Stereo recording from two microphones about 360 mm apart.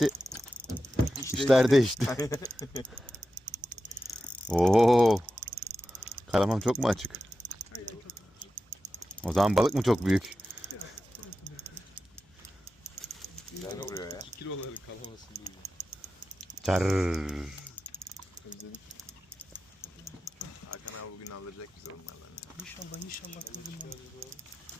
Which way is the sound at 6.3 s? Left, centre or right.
Centre.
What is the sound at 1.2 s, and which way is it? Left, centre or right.
Speech, centre.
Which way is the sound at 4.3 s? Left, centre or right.
Centre.